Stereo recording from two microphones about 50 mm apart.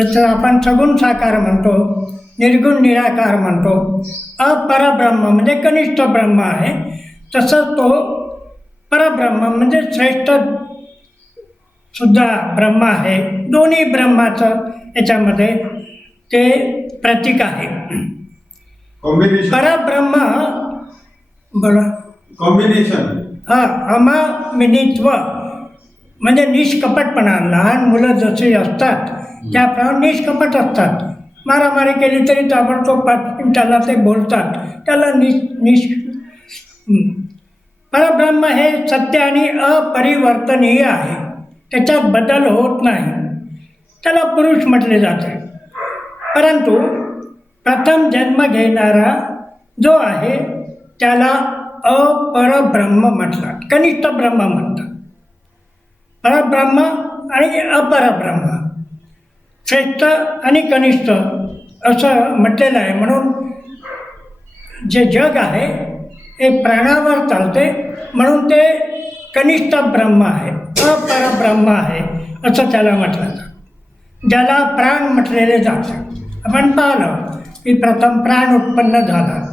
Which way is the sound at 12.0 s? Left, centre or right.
Centre.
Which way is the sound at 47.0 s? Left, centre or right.
Centre.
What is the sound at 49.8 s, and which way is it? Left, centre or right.
A man's voice, centre.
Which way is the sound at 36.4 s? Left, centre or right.
Centre.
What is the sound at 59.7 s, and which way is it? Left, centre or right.
A man's voice, centre.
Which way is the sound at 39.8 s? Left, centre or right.
Centre.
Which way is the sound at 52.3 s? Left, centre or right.
Centre.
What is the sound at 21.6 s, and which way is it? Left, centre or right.
A man's voice, centre.